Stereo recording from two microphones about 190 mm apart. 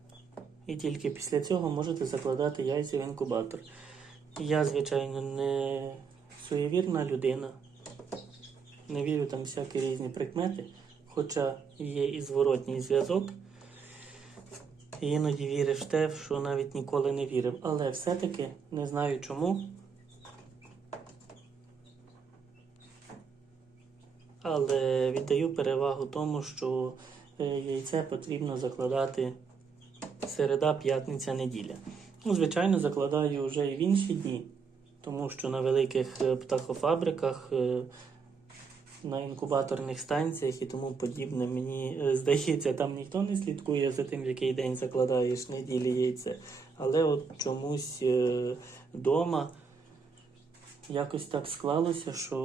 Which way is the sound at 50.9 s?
25° right (ahead or behind).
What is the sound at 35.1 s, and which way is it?
Speech, 10° right (ahead or behind).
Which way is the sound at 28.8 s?
5° right (ahead or behind).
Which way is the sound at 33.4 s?
25° right (ahead or behind).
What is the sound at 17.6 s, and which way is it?
Speech, 20° right (ahead or behind).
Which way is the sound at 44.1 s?
5° right (ahead or behind).